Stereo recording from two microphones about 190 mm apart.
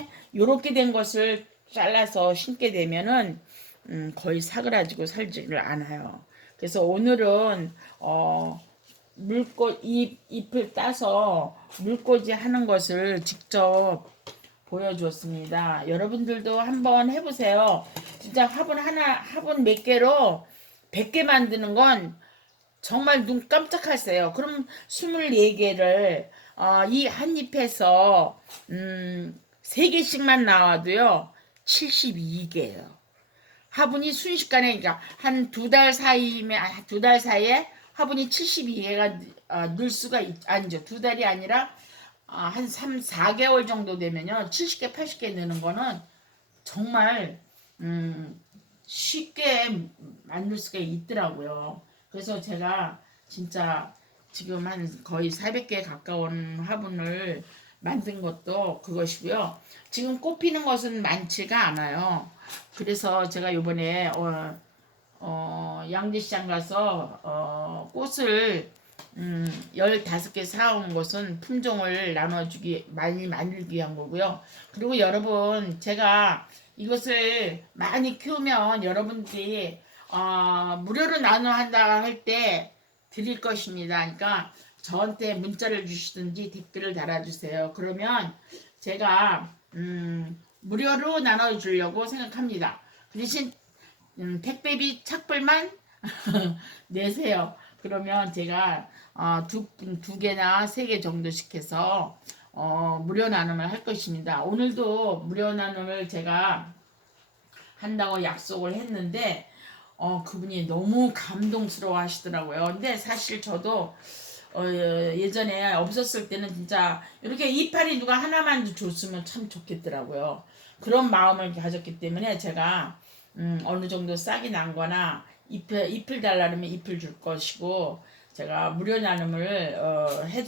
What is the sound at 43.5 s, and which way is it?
Speech, 65° right (ahead or behind).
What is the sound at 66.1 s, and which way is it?
Speech, 60° right (ahead or behind).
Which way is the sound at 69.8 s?
60° right (ahead or behind).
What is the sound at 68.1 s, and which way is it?
Speech, 65° right (ahead or behind).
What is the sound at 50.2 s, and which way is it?
Speech, 65° right (ahead or behind).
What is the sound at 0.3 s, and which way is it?
Speech, 60° right (ahead or behind).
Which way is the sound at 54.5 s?
60° right (ahead or behind).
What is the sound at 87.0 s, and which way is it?
Speech, 60° right (ahead or behind).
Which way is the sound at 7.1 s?
45° right (ahead or behind).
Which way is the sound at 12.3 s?
55° right (ahead or behind).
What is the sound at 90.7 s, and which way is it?
Speech, 65° right (ahead or behind).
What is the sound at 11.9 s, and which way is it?
Speech, 40° right (ahead or behind).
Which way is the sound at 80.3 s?
60° right (ahead or behind).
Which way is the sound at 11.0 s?
25° right (ahead or behind).